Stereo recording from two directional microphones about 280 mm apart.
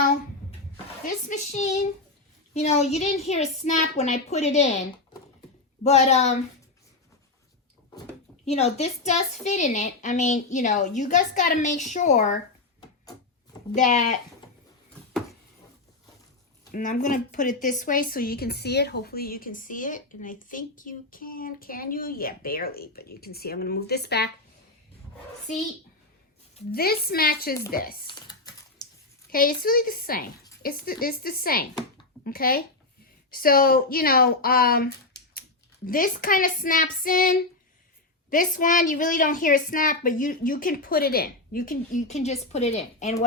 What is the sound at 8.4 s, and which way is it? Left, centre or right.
Speech, left.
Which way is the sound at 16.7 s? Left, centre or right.
Left.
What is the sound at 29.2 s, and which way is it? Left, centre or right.
A woman's voice, left.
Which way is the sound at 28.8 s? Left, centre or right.
Centre.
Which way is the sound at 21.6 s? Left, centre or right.
Left.